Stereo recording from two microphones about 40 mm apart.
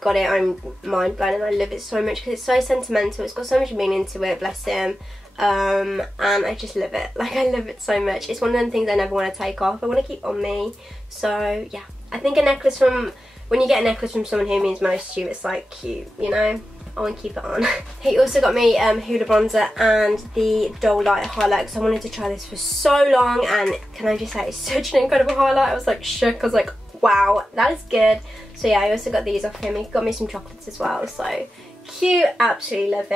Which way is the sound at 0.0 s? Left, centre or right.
Centre.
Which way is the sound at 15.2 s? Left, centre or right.
Centre.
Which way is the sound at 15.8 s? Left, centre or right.
Right.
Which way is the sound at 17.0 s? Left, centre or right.
Centre.